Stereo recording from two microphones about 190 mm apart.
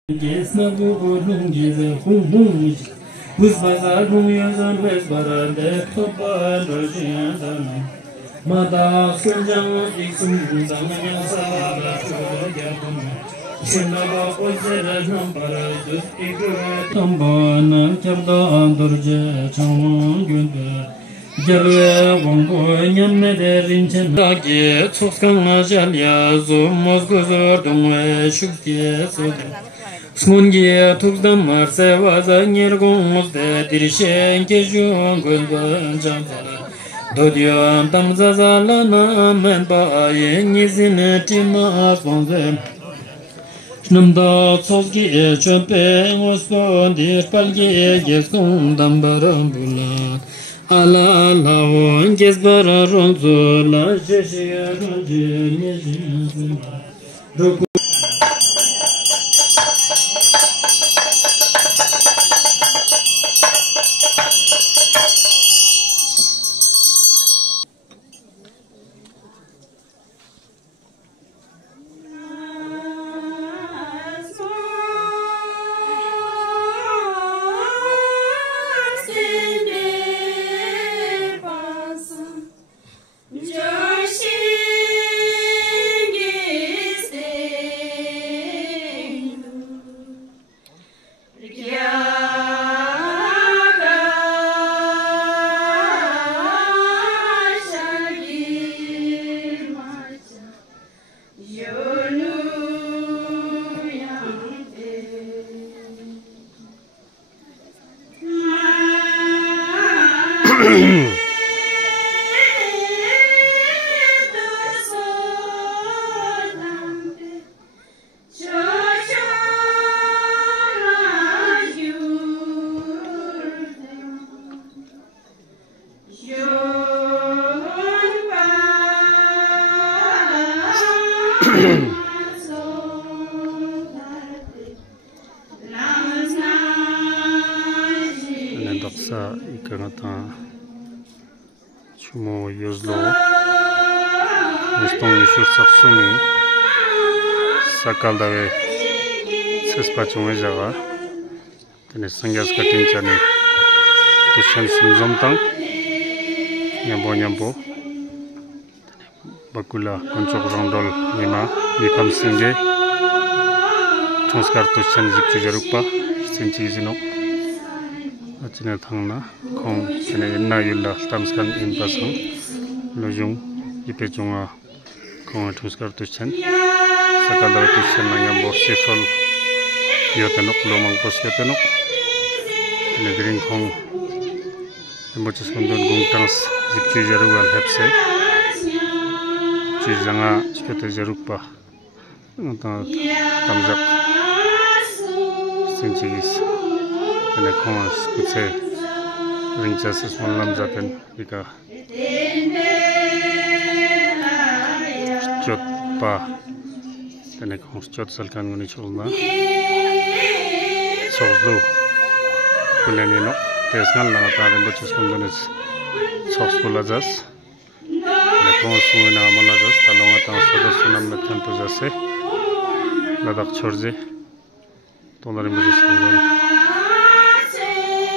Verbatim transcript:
Jalwe wangbo nyamne de rinchen dage tsokskang na jalya zo mozgozor dongwe shukye sode smongi tukdam marse waza nyergong de dirishen kejun gongwan jamzala dodyo damzaza lana menba yenizine tima sonze Namda tsokki chöpe ospon dir palge geskong dambaram bulan Ala la on gezbara ronzo la jeşiya ronje nejin roku Sa ikanata chumo yozlo neston yusur saksumi sakaldave sespa chunga jaga tene sangyas katin chani tushan simzomtang nyambo nyambo bakula konchok rondol nima mikam singge tonskar tushan jikti jarukpa senchi zinok Achina thangna khong chene enna yulla tamskan impasang lojung ipechunga khong thuskar tuchen sakala tuchen nanga borse sol yotanok lomang posyotanok nedring khong emochis kondon gungtans jikchi jarugal hepse chizanga chkete jarukpa ta tamjak senchigis Ane khongas kutse ringchas smonlam jaten ika chot pa ane khongs chot salkan ngoni cholna sozlu kuleni no tesnal na ta rembo choskondones soskula jas ane khongs suina amala jas talonga ta sodes sunam methan to jase ladak chorje tolar rembo choskondon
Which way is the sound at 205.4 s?
5° left (ahead or behind).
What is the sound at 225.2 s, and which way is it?
Speech, 5° left (ahead or behind).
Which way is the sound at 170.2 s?
5° left (ahead or behind).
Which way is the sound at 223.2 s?
5° left (ahead or behind).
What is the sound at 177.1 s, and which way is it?
Speech, 10° left (ahead or behind).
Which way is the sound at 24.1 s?
60° left (ahead or behind).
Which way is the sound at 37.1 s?
55° left (ahead or behind).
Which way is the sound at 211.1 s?
5° left (ahead or behind).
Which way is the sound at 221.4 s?
5° left (ahead or behind).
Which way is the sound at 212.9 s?
5° left (ahead or behind).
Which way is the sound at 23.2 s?
50° right (ahead or behind).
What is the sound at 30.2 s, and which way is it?
Mantra, 70° left (ahead or behind).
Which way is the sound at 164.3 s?
10° left (ahead or behind).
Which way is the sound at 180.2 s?
10° left (ahead or behind).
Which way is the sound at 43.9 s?
40° left (ahead or behind).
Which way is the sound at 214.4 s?
5° left (ahead or behind).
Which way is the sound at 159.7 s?
10° left (ahead or behind).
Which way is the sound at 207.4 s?
5° left (ahead or behind).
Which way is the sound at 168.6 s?
5° left (ahead or behind).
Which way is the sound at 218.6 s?
5° left (ahead or behind).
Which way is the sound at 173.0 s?
5° left (ahead or behind).